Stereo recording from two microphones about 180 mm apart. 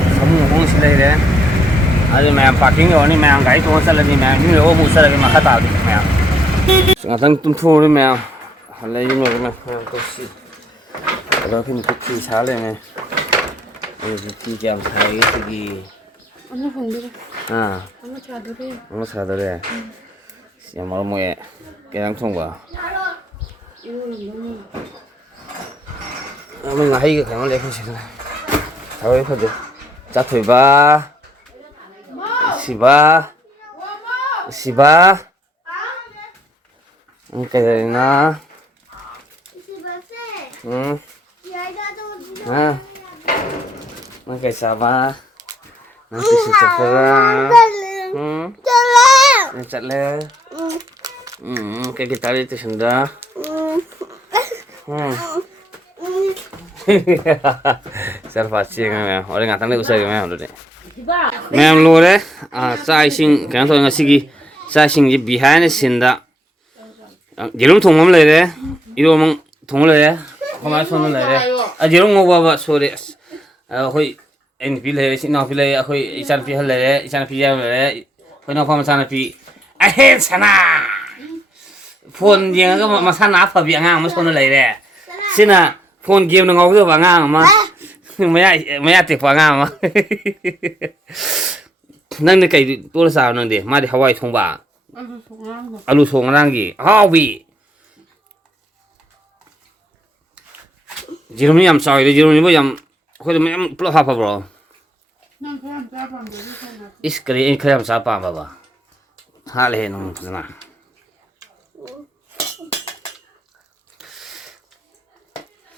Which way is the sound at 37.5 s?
15° right (ahead or behind).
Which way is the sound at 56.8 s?
5° left (ahead or behind).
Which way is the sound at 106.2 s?
15° left (ahead or behind).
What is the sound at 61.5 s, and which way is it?
Speech, centre (ahead or behind).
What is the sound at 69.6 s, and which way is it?
Speech, 10° right (ahead or behind).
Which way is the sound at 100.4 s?
5° right (ahead or behind).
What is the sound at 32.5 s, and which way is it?
Speech, 5° right (ahead or behind).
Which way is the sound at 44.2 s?
35° left (ahead or behind).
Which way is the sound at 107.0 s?
5° right (ahead or behind).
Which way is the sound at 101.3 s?
5° left (ahead or behind).